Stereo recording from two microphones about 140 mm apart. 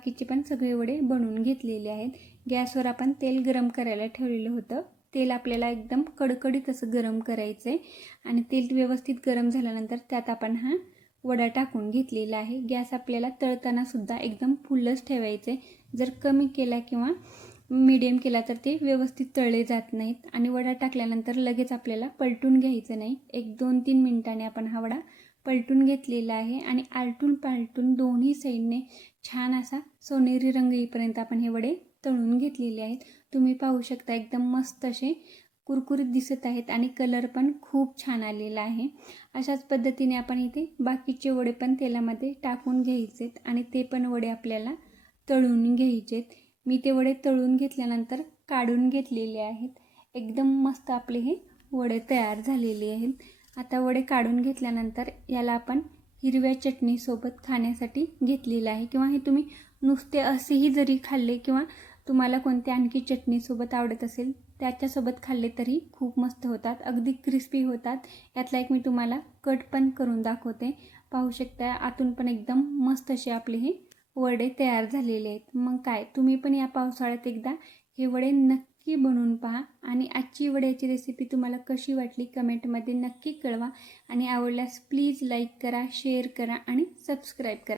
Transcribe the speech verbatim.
बाकीचे पण सगळे वडे बनवून घेतलेले आहेत। गॅसवर आपण तेल गरम करायला ठेवलेलं होतं। तेल आपल्याला एकदम कडकडीत असं गरम करायचं आहे आणि तेल व्यवस्थित गरम झाल्यानंतर त्यात आपण हा वडा टाकून घेतलेला आहे। गॅस आपल्याला तळताना सुद्धा एकदम फुलच ठेवायचं आहे। जर कमी केला किंवा मीडियम केला तर ते व्यवस्थित तळले जात नाहीत आणि वडा टाकल्यानंतर लगेच आपल्याला पलटून घ्यायचं नाही। एक दोन तीन मिनिटांनी आपण हा वडा पलटून घेतलेला आहे आणि आलटून पालटून दोन्ही साईडने छान असा सोनेरी रंग येईपर्यंत आपण हे वडे तळून घेतलेले आहेत। तुम्ही पाहू शकता एकदम मस्त असे कुरकुरीत दिसत आहेत आणि कलर पण खूप छान आलेला आहे। अशाच पद्धतीने आपण इथे बाकीचे वडे पण तेलामध्ये टाकून घ्यायचेत आणि ते पण वडे आपल्याला तळून घ्यायचेत। मी ते वडे तळून घेतल्यानंतर काढून घेतलेले आहेत। एकदम मस्त आपले हे वडे तयार झालेले आहेत। आता वडे काढून घेतल्यानंतर याला आपण हिरव्या चटणी सोबत खाण्यासाठी घेतलेलं आहे किंवा हे तुम्ही नुसते असेही जरी खाल्ले किंवा तुम्हाला कोणत्या आणखी चटणी सोबत आवडत असेल त्याच्यासोबत खाल्ले तरी खूप मस्त होतात, अगदी क्रिस्पी होतात। यातला एक मी तुम्हाला कट पण करून दाखवते। पाहू शकता आतून पण एकदम मस्त असे आपले हे वडे तयार झालेले आहेत। मग काय तुम्ही पण या पावसाळ्यात एकदा हे वडे नक्की बनवून पहा आणि आजची वड्याची रेसिपी तुम्हाला कशी वाटली कमेंटमध्ये नक्की कळवा आणि आवडल्यास प्लीज लाईक करा, शेअर करा आणि सबस्क्राईब करा।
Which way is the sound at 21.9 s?
25° right (ahead or behind).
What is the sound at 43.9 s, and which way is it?
A woman's voice, 20° right (ahead or behind).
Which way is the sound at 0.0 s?
20° right (ahead or behind).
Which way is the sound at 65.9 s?
25° right (ahead or behind).